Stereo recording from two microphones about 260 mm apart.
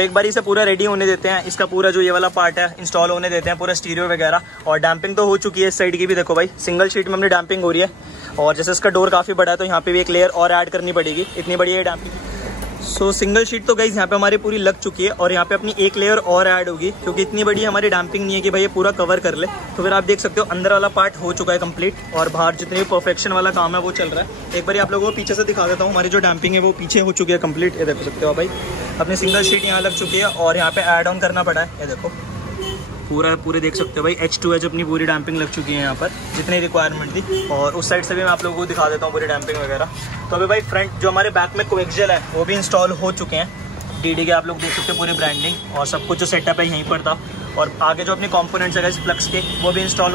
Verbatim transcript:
एक बार इसे पूरा रेडी होने देते हैं, इसका पूरा जो ये वाला पार्ट है इंस्टॉल होने देते हैं, पूरा स्टीरियो वगैरह। और डैम्पिंग तो हो चुकी है इस साइड की भी, देखो भाई सिंगल शीट में हमने डैम्पिंग हो रही है। और जैसे इसका डोर काफ़ी बड़ा है तो यहाँ पे भी एक लेयर और ऐड करनी पड़ेगी, इतनी बड़ी है डैम्पिंग। सो सिंगल शीट तो गाइस यहाँ पे हमारी पूरी लग चुकी है और यहाँ पे अपनी एक लेयर और ऐड होगी, क्योंकि इतनी बड़ी हमारी डैम्पिंग नहीं है कि भाई ये पूरा कवर कर ले। तो फिर आप देख सकते हो अंदर वाला पार्ट हो चुका है कंप्लीट और बाहर जितने भी परफेक्शन वाला काम है वो चल रहा है। एक बार आप लोगों को पीछे से दिखा देता हूँ, हमारी जो डैम्पिंग है वो पीछे हो चुकी है कंप्लीट। ये देख सकते हो भाई अपनी सिंगल शीट यहाँ लग चुकी है और यहाँ पे ऐड ऑन करना पड़ा है। ये देखो पूरा पूरे देख सकते हो भाई एच टू एच अपनी पूरी डैम्पिंग लग चुकी है यहाँ पर, जितनी रिक्वायरमेंट थी। और उस साइड से भी मैं आप लोगों को दिखा देता हूँ पूरी डैम्पिंग वगैरह। तो अभी भाई फ्रंट जो हमारे बैक में कोएक्सियल है वो भी इंस्टॉल हो चुके हैं, डीडी के आप लोग देख सकते हो पूरी ब्रांडिंग और सब कुछ जो सेटअप है यहीं पर था। और आगे जो अपने कंपोनेंट्स है प्लग्स के वो भी इंस्टॉल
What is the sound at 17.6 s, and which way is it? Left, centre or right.
Speech, centre.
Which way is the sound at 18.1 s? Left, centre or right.
Left.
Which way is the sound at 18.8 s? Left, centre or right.
Centre.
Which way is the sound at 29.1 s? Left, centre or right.
Centre.